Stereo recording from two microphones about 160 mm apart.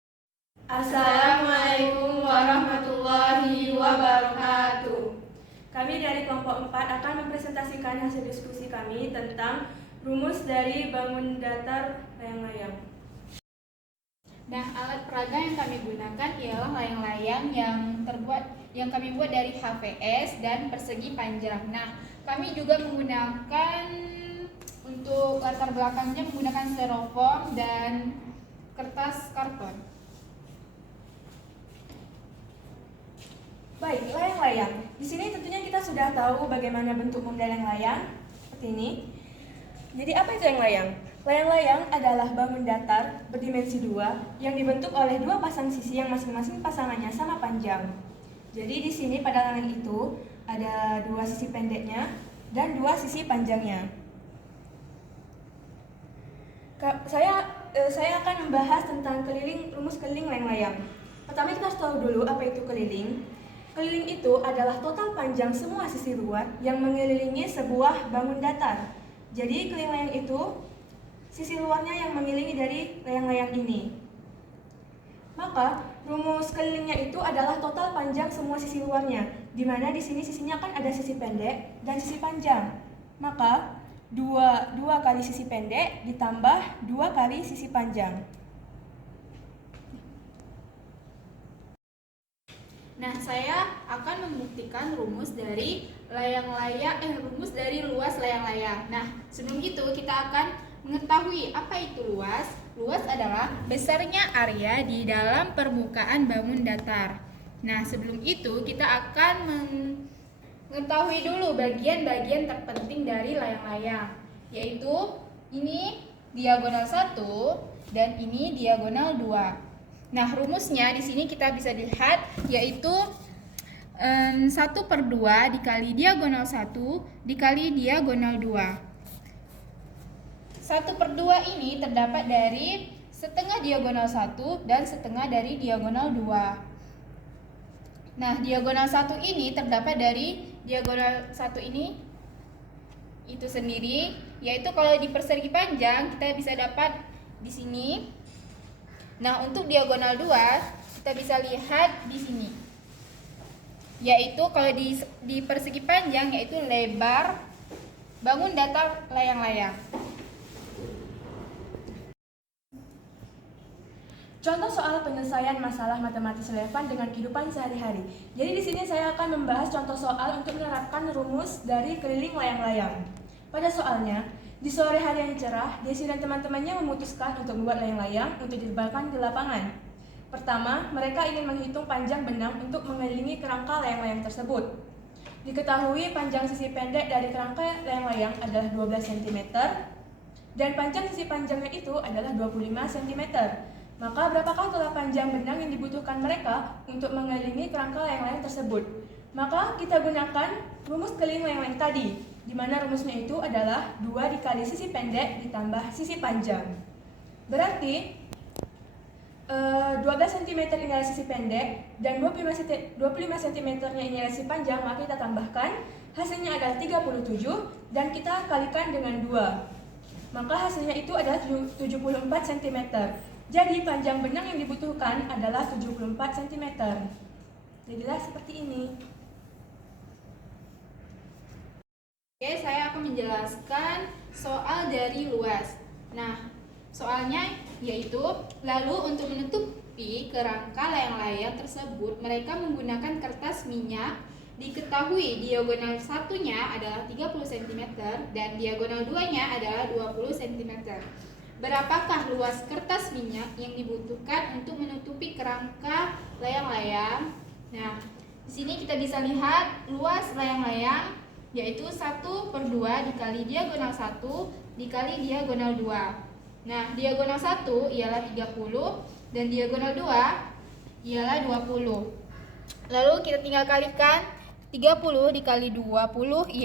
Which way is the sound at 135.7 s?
25° right (ahead or behind).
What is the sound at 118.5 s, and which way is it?
A woman's voice, 40° right (ahead or behind).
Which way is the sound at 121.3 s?
55° right (ahead or behind).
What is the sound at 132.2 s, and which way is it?
A woman's voice, 10° right (ahead or behind).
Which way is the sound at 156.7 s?
20° right (ahead or behind).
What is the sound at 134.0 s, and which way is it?
A woman's voice, 30° right (ahead or behind).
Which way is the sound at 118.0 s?
15° right (ahead or behind).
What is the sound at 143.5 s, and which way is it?
A woman's voice, 90° right.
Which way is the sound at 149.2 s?
50° right (ahead or behind).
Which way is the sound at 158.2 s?
30° right (ahead or behind).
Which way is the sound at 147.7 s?
40° right (ahead or behind).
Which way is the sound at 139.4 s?
55° right (ahead or behind).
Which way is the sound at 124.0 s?
90° right.